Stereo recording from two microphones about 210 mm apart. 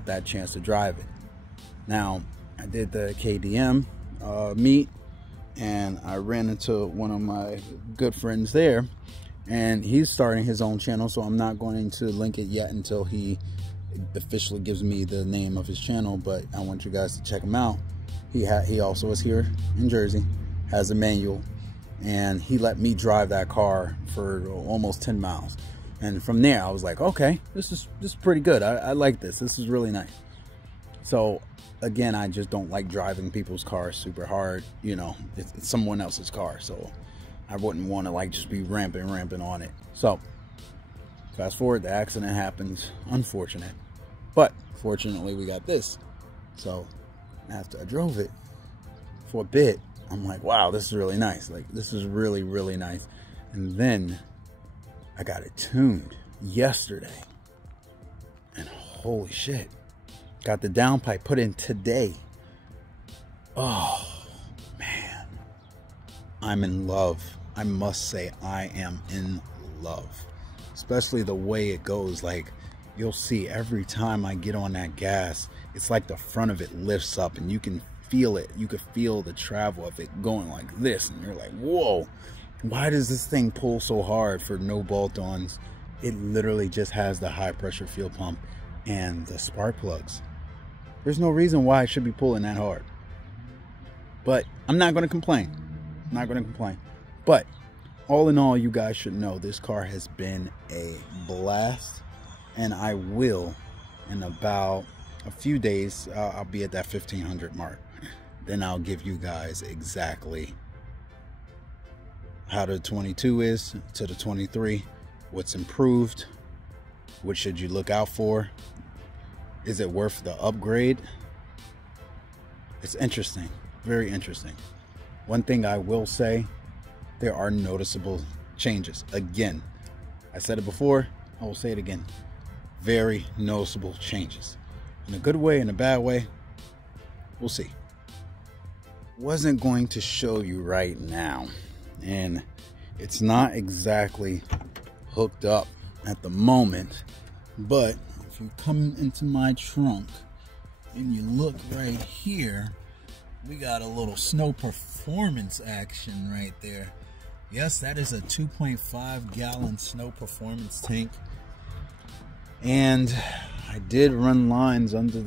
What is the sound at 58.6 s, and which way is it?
Speech, 5° right (ahead or behind).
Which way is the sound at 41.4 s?
10° right (ahead or behind).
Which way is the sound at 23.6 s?
10° right (ahead or behind).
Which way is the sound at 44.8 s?
25° right (ahead or behind).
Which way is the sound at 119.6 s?
5° right (ahead or behind).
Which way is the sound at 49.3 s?
10° right (ahead or behind).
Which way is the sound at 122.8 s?
5° right (ahead or behind).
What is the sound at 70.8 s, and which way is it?
Speech, 20° left (ahead or behind).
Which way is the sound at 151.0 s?
35° right (ahead or behind).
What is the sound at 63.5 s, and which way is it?
Gasp, 10° right (ahead or behind).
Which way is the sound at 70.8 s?
15° left (ahead or behind).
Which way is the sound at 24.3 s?
10° right (ahead or behind).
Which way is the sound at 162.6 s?
Centre (ahead or behind).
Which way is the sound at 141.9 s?
5° right (ahead or behind).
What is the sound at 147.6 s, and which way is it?
Speech, 35° right (ahead or behind).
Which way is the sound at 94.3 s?
5° right (ahead or behind).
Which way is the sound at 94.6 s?
5° right (ahead or behind).